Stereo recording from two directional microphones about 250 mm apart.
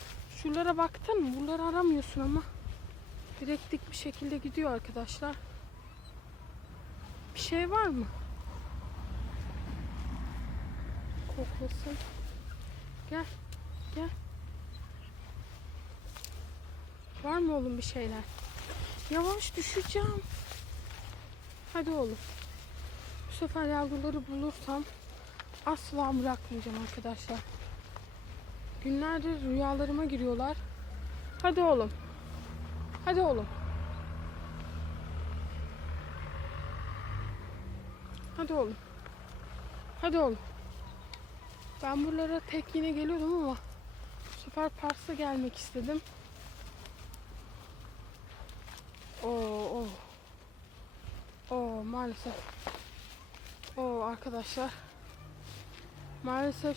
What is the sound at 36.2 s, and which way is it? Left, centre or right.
Vehicle, left.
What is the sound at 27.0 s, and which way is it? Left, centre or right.
Speech, centre.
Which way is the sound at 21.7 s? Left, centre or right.
Centre.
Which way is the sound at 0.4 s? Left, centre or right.
Centre.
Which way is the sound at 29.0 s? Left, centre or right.
Centre.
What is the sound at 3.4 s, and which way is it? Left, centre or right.
Speech, centre.